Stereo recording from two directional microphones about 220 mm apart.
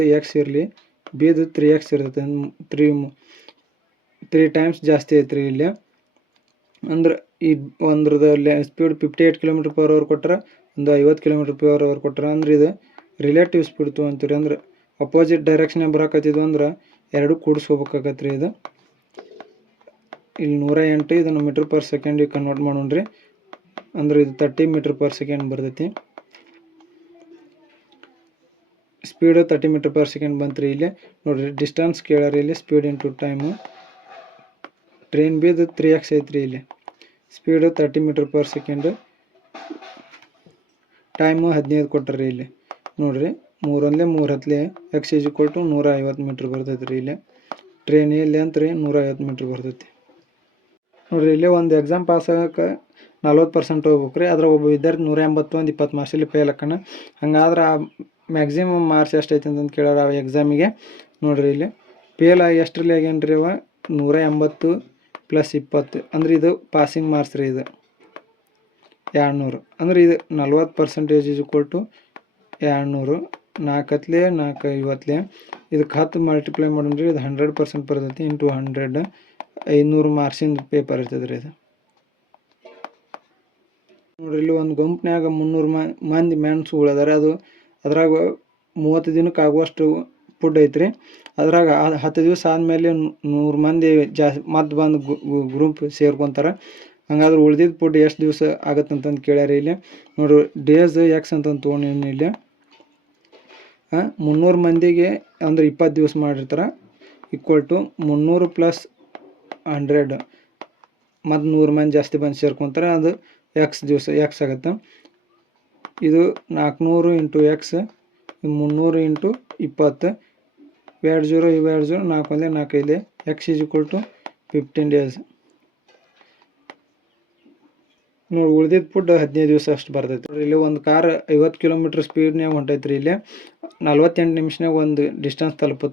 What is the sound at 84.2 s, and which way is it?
Speech, 40° right (ahead or behind).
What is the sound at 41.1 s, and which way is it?
Speech, 40° right (ahead or behind).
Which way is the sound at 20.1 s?
40° right (ahead or behind).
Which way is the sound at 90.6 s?
35° right (ahead or behind).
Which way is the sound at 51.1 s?
40° left (ahead or behind).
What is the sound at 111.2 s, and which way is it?
Speech, 40° right (ahead or behind).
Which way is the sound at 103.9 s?
40° right (ahead or behind).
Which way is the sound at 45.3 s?
40° right (ahead or behind).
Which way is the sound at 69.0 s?
45° left (ahead or behind).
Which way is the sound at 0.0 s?
40° right (ahead or behind).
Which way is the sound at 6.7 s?
40° right (ahead or behind).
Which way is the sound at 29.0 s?
40° right (ahead or behind).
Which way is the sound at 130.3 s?
45° left (ahead or behind).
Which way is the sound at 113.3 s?
40° right (ahead or behind).